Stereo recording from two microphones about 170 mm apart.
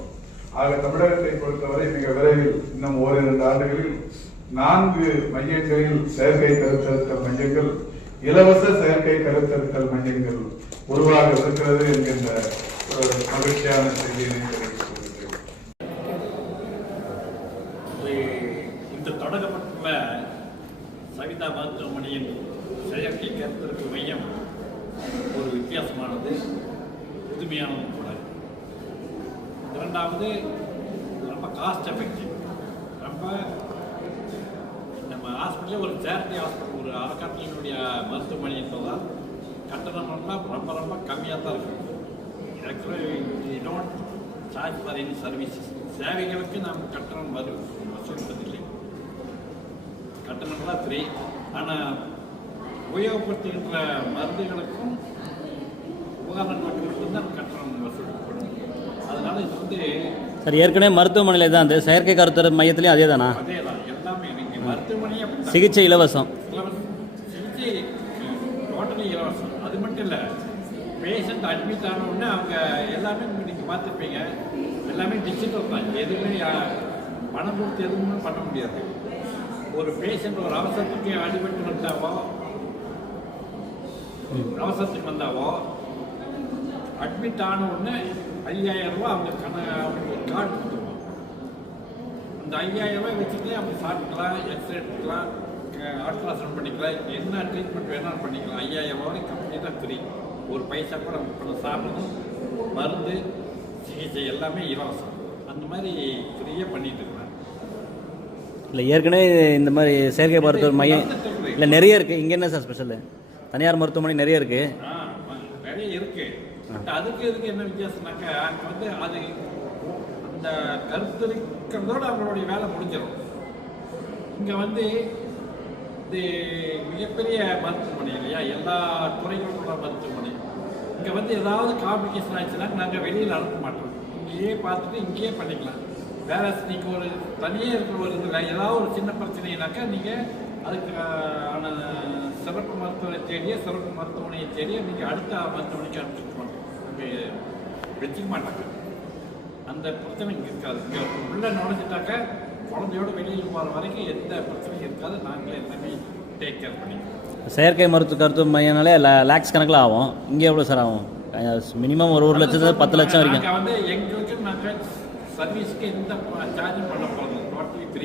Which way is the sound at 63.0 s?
25° left (ahead or behind).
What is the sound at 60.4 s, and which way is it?
A man's voice, 25° left (ahead or behind).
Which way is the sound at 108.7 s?
15° left (ahead or behind).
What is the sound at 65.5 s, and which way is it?
A man's voice, 25° left (ahead or behind).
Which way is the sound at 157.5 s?
20° left (ahead or behind).